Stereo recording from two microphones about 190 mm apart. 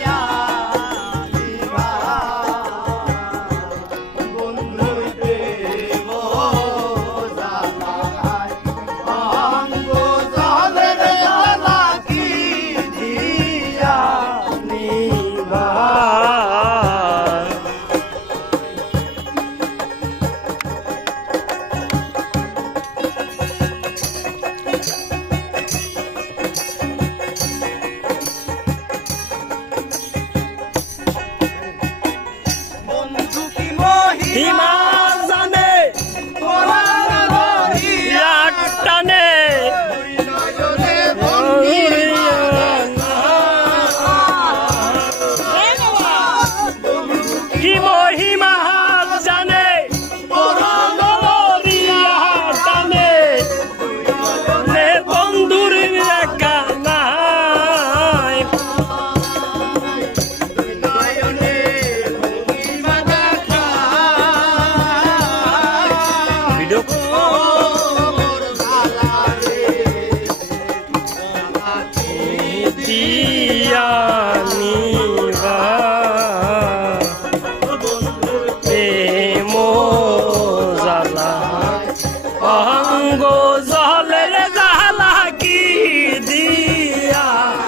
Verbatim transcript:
অঙ্গ জলের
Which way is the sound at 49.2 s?
5° right (ahead or behind).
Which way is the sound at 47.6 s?
5° left (ahead or behind).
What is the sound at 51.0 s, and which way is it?
Music, 30° left (ahead or behind).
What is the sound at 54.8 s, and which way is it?
Music, 5° right (ahead or behind).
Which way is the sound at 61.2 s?
60° left (ahead or behind).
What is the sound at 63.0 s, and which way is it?
Music, 55° left (ahead or behind).